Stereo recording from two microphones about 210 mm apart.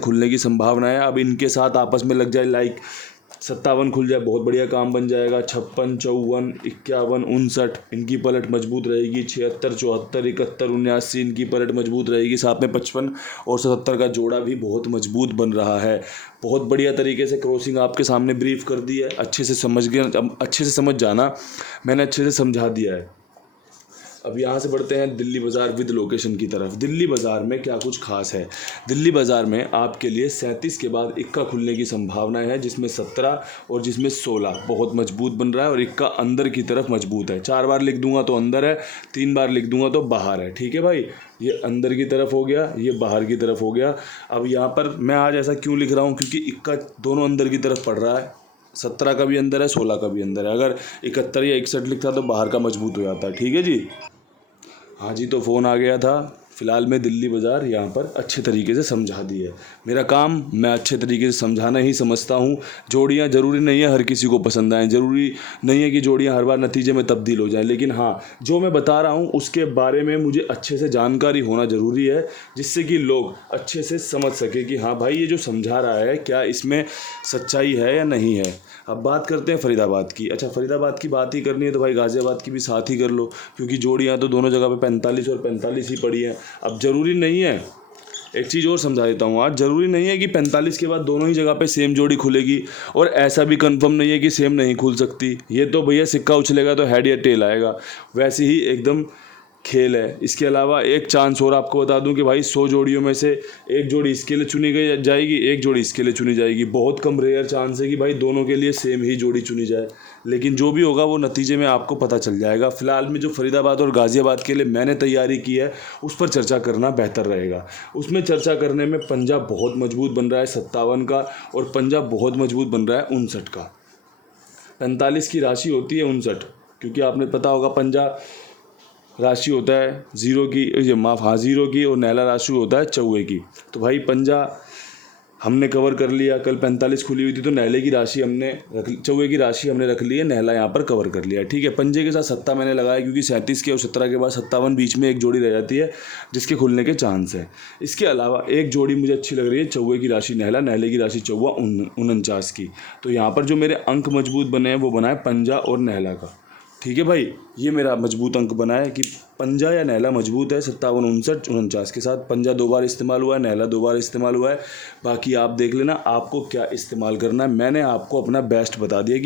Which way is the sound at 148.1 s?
55° left (ahead or behind).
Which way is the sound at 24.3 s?
45° left (ahead or behind).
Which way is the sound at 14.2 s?
55° left (ahead or behind).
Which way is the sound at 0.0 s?
55° left (ahead or behind).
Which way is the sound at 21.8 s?
55° left (ahead or behind).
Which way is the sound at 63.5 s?
55° left (ahead or behind).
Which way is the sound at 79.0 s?
50° left (ahead or behind).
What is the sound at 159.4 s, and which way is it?
Speech, 50° left (ahead or behind).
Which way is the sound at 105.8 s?
45° left (ahead or behind).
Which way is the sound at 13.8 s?
40° left (ahead or behind).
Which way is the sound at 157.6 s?
15° left (ahead or behind).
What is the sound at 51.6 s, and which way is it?
Speech, 20° left (ahead or behind).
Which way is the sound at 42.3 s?
45° left (ahead or behind).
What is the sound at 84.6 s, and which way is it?
Speech, 55° left (ahead or behind).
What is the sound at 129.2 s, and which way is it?
A man's voice, 50° left (ahead or behind).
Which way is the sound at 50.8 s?
40° left (ahead or behind).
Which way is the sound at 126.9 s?
45° left (ahead or behind).